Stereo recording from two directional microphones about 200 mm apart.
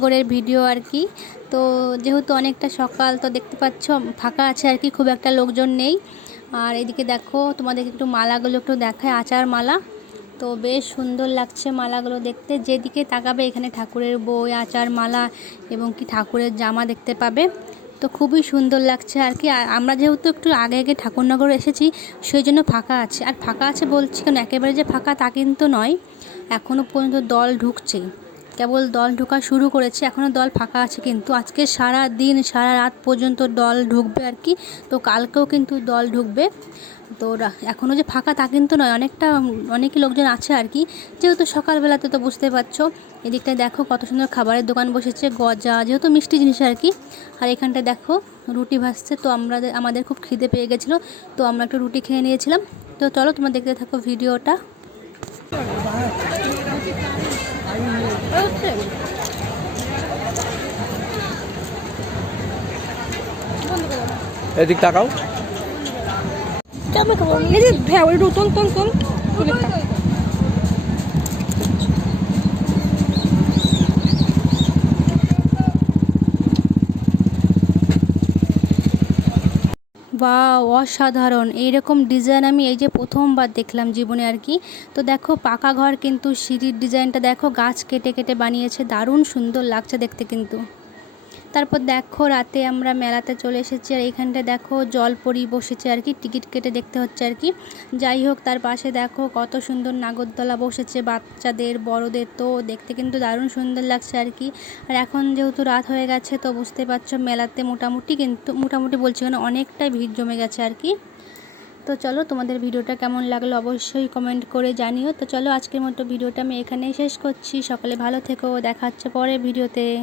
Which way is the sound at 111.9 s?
15° left (ahead or behind).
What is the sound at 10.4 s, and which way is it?
Speech, 25° left (ahead or behind).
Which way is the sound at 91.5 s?
45° left (ahead or behind).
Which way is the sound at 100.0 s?
40° left (ahead or behind).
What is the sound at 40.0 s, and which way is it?
A woman's voice, 45° left (ahead or behind).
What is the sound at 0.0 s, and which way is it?
Speech, 50° left (ahead or behind).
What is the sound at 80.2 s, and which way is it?
Speech, 55° left (ahead or behind).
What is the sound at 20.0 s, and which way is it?
A woman's voice, 45° left (ahead or behind).